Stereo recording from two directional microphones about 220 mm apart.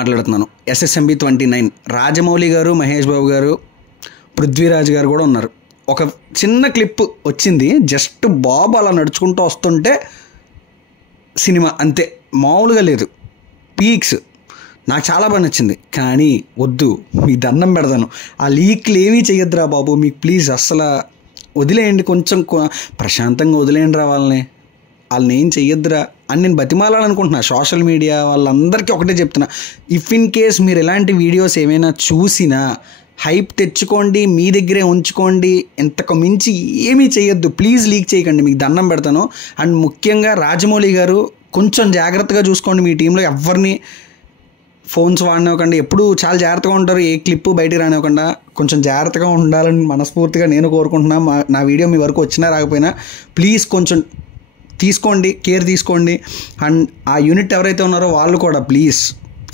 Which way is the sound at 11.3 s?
45° left (ahead or behind).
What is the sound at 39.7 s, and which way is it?
Speech, 45° left (ahead or behind).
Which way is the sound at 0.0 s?
45° left (ahead or behind).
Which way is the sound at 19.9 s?
45° left (ahead or behind).